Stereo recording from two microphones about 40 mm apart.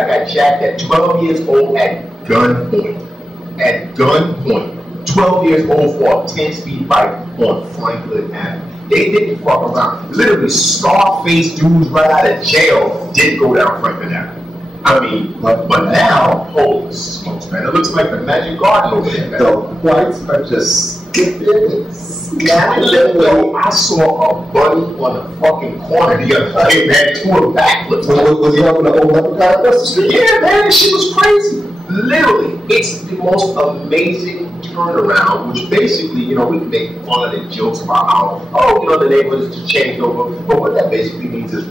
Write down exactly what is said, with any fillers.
I got jacked at twelve years old at gunpoint. At gunpoint. twelve years old for a ten-speed bike on Franklin Avenue. They didn't fuck around. Literally, Scarface dudes right out of jail didn't go down Franklin Avenue. I mean, but, but now, holy smokes, man. It looks like the Magic Garden over there, man. The whites are just skipping and snapping. I saw a bunny on the fucking corner the other day, man, to a backflip. Was, was he helping the old leopard guy across the street? Yeah, man, this shit was crazy. Literally, it's the most amazing turnaround, which basically, you know, we can make fun of the jokes about how, oh, you know, the neighborhood is just changed over. But what that basically means is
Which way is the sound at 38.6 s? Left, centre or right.
Centre.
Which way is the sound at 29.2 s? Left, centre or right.
Centre.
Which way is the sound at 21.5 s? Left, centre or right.
Centre.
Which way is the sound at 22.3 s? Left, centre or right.
Centre.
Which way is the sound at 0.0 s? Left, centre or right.
Centre.